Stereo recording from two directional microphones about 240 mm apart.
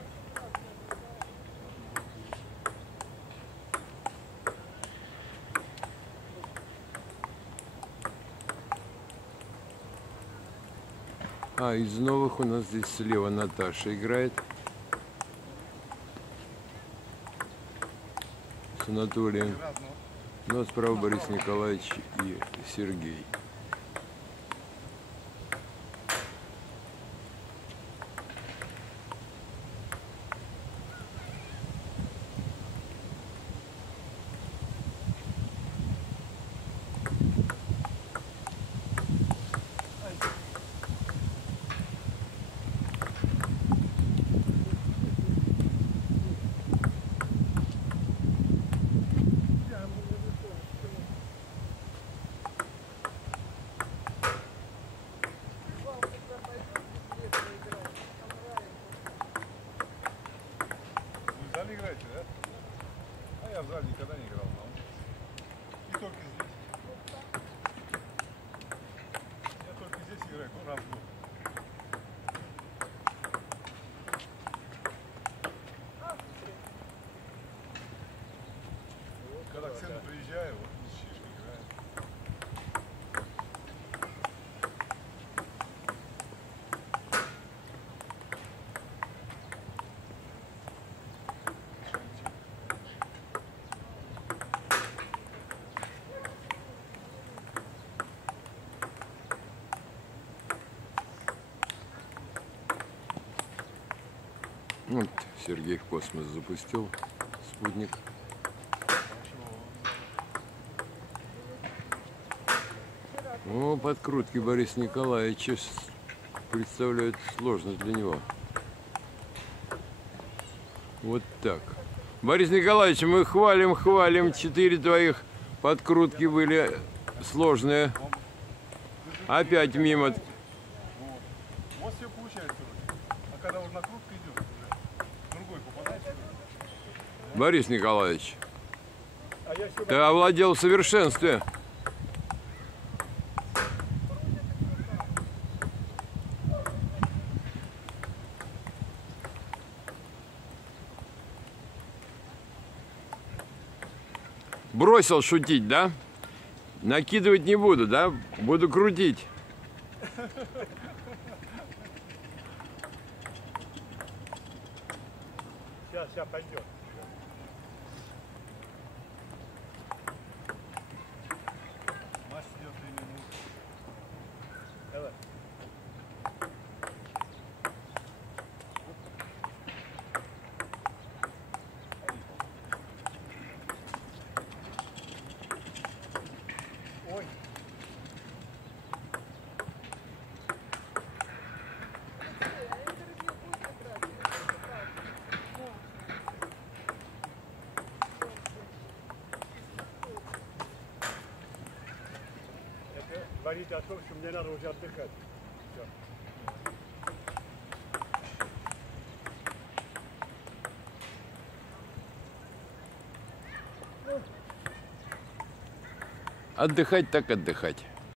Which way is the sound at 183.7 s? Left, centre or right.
Centre.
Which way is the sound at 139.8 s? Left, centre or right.
Centre.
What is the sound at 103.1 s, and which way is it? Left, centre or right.
Ping, centre.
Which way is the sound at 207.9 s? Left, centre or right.
Centre.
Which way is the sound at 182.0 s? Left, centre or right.
Centre.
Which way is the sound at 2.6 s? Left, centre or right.
Centre.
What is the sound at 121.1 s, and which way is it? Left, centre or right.
Speech, centre.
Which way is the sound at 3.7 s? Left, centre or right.
Centre.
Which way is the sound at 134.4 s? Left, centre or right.
Centre.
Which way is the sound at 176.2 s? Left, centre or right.
Centre.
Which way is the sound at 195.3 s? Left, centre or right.
Right.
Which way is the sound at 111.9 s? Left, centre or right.
Centre.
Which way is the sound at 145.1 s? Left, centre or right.
Centre.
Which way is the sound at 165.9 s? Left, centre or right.
Centre.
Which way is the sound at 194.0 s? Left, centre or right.
Centre.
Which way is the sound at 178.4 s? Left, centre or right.
Centre.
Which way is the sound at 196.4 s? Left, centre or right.
Centre.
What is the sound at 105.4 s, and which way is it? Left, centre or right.
Speech, centre.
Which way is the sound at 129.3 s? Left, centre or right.
Centre.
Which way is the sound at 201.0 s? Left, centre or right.
Centre.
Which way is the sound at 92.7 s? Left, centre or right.
Centre.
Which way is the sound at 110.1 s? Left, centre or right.
Centre.